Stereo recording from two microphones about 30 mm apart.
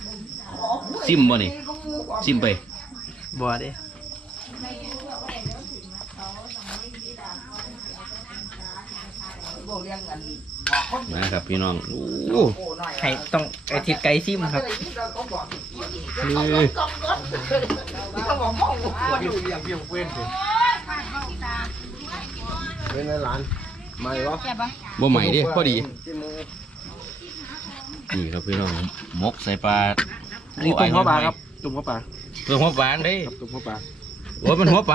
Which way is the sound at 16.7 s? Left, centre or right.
Left.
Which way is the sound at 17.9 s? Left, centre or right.
Left.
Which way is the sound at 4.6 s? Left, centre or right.
Left.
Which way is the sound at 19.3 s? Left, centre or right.
Left.